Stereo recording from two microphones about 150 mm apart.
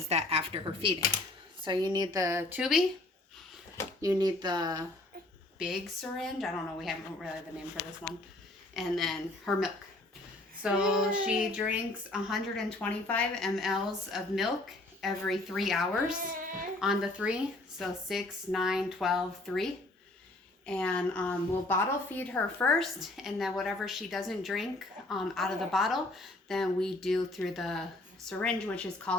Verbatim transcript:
that after her feeding. So you need the tubie, you need the big syringe, I don't know, we haven't really have a name for this one, and then her milk. So she drinks one hundred twenty-five milliliters of milk every three hours on the three, so six, nine, twelve, three. And um, we'll bottle feed her first, and then whatever she doesn't drink um, out of the bottle, then we do through the syringe, which is called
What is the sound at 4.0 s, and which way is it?
Speech, 25° right (ahead or behind).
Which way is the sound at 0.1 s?
45° right (ahead or behind).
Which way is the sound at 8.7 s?
Centre (ahead or behind).